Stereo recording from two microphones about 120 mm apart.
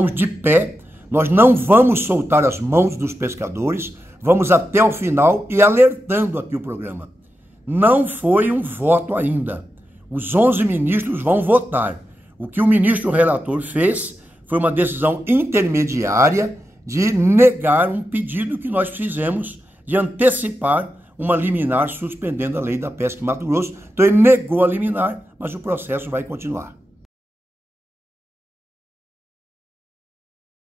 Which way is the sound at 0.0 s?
15° right (ahead or behind).